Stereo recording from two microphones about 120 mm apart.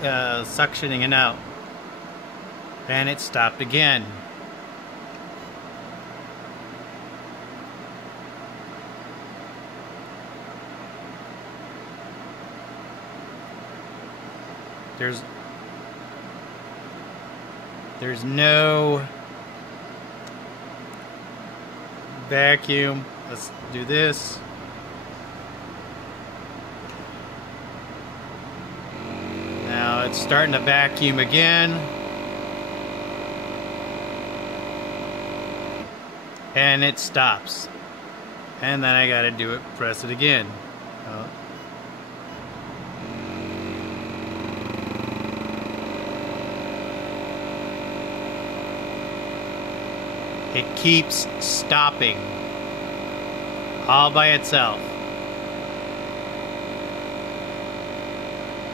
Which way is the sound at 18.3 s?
20° left (ahead or behind).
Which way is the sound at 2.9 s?
20° left (ahead or behind).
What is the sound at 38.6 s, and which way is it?
A man's voice, 20° left (ahead or behind).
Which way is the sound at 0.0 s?
15° left (ahead or behind).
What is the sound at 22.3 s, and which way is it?
A man's voice, 20° left (ahead or behind).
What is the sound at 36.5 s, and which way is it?
A man's voice, 20° left (ahead or behind).